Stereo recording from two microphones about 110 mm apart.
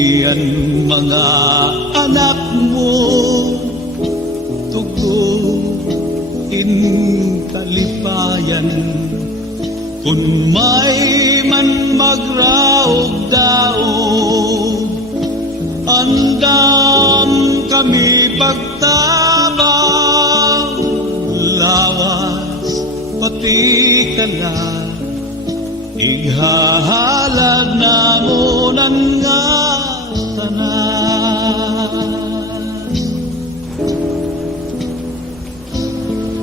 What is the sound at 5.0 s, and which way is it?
Music, 30° right (ahead or behind).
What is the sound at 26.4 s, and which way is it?
Mantra, 30° right (ahead or behind).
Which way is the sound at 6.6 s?
30° right (ahead or behind).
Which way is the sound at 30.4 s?
35° right (ahead or behind).